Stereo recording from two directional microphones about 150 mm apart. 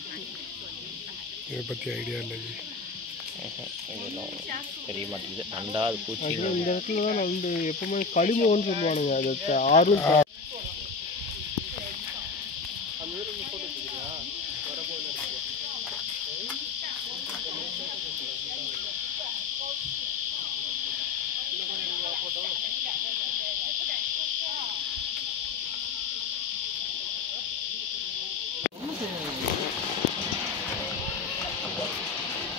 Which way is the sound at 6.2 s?
50° left (ahead or behind).